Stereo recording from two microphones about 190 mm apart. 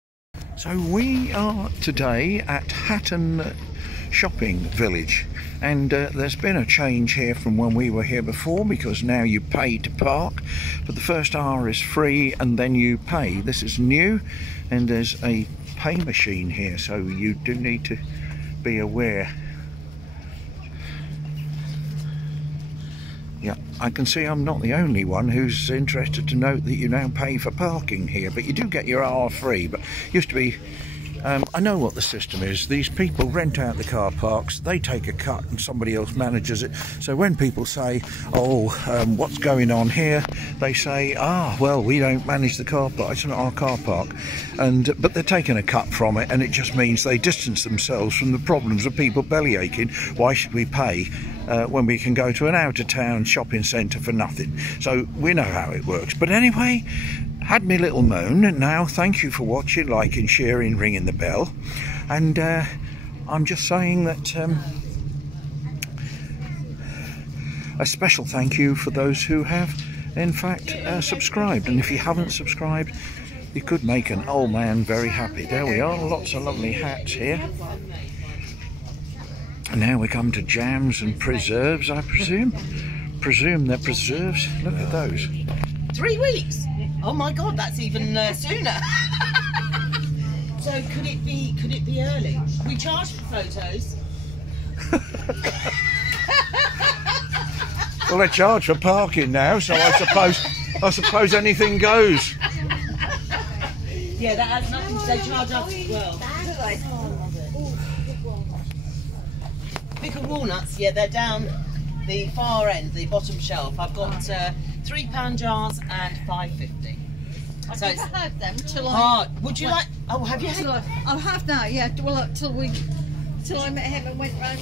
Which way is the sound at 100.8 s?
15° right (ahead or behind).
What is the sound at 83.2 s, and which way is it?
Speech, 15° right (ahead or behind).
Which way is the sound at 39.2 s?
Centre (ahead or behind).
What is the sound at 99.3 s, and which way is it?
Speech, 20° right (ahead or behind).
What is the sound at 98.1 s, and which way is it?
Speech, 15° right (ahead or behind).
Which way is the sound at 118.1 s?
50° right (ahead or behind).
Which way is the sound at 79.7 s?
10° right (ahead or behind).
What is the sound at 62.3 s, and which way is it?
A man's voice, 15° right (ahead or behind).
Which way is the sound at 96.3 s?
50° right (ahead or behind).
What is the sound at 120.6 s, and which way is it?
Speech, 65° right (ahead or behind).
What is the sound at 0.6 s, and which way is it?
Speech, 10° right (ahead or behind).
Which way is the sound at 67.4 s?
15° right (ahead or behind).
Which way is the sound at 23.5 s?
10° right (ahead or behind).